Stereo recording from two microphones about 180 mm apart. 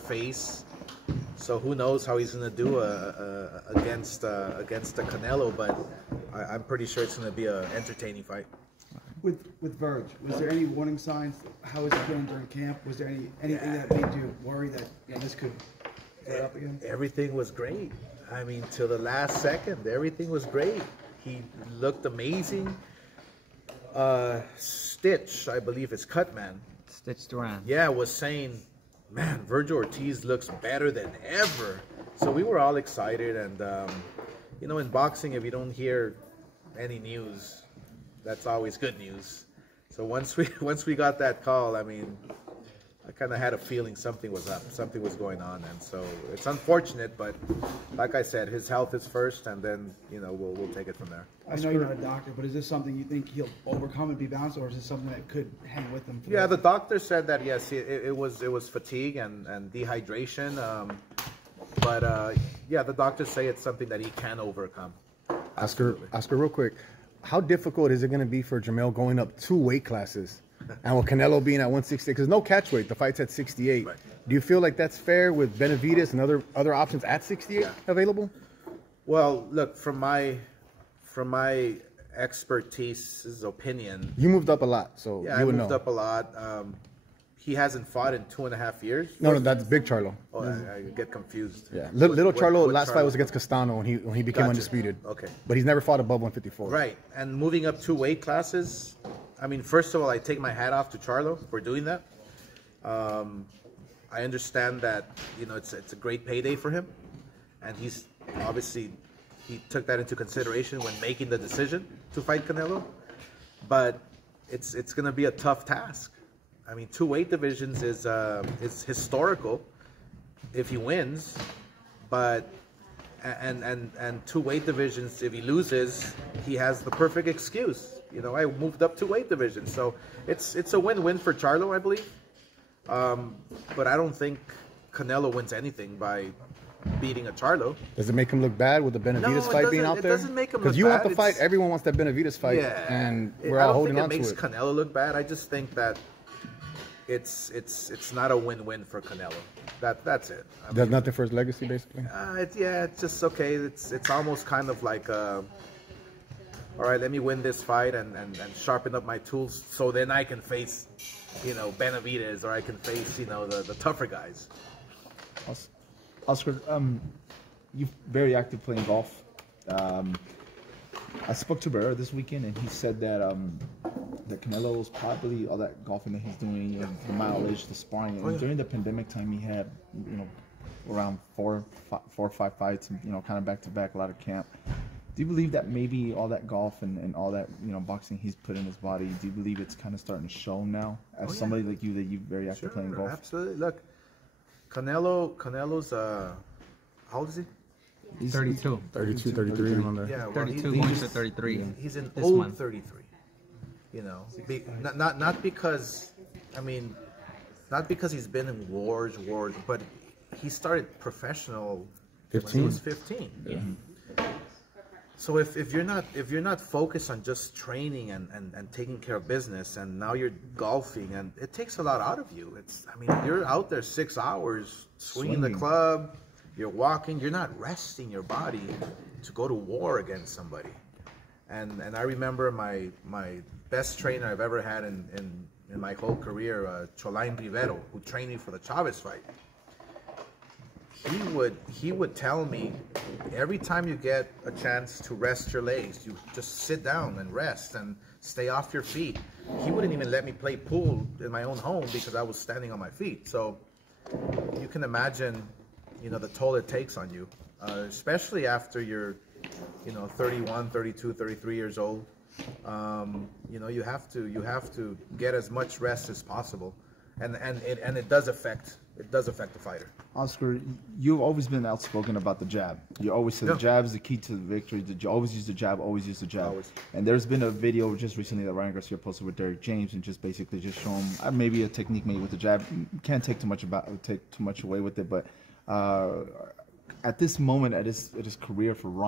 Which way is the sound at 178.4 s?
45° left (ahead or behind).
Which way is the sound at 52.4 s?
90° left.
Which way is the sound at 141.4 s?
20° left (ahead or behind).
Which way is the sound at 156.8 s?
10° left (ahead or behind).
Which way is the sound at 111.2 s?
5° left (ahead or behind).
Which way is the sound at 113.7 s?
5° left (ahead or behind).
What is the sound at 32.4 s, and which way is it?
Speech, 5° left (ahead or behind).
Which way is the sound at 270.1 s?
30° left (ahead or behind).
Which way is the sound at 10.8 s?
70° left (ahead or behind).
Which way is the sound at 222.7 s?
10° left (ahead or behind).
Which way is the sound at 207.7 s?
5° left (ahead or behind).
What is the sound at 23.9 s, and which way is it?
Speech, 10° left (ahead or behind).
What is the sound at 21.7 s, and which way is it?
Speech, 5° left (ahead or behind).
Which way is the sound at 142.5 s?
5° left (ahead or behind).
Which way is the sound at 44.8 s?
10° left (ahead or behind).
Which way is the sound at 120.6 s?
5° left (ahead or behind).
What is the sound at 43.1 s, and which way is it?
Speech, 5° left (ahead or behind).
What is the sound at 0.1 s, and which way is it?
Speech, 5° left (ahead or behind).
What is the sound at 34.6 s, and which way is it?
Speech, 5° left (ahead or behind).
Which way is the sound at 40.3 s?
5° left (ahead or behind).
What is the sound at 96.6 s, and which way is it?
Speech, 5° left (ahead or behind).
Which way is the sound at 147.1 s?
5° left (ahead or behind).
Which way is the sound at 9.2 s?
70° left (ahead or behind).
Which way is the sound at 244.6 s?
Centre (ahead or behind).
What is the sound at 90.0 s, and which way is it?
A man's voice, 10° left (ahead or behind).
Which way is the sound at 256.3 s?
10° left (ahead or behind).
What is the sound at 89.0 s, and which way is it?
A man's voice, 20° left (ahead or behind).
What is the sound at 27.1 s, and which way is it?
Speech, 5° right (ahead or behind).